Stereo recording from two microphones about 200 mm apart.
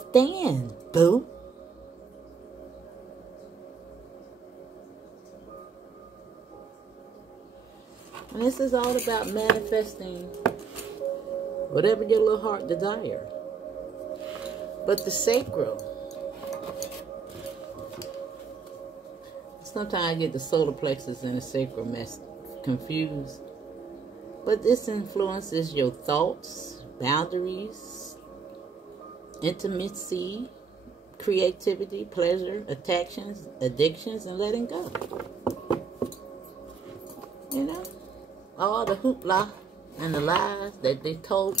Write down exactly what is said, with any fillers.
stand, boo. And this is all about manifesting whatever your little heart desire. But the sacral. Sometimes I get the solar plexus and the sacral mess confused. But this influences your thoughts, boundaries, intimacy, creativity, pleasure, attachments, addictions, and letting go. You know? All the hoopla and the lies that they told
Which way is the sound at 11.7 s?
20° left (ahead or behind).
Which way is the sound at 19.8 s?
20° left (ahead or behind).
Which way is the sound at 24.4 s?
20° left (ahead or behind).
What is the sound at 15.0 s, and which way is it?
Speech, 25° left (ahead or behind).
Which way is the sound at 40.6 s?
25° left (ahead or behind).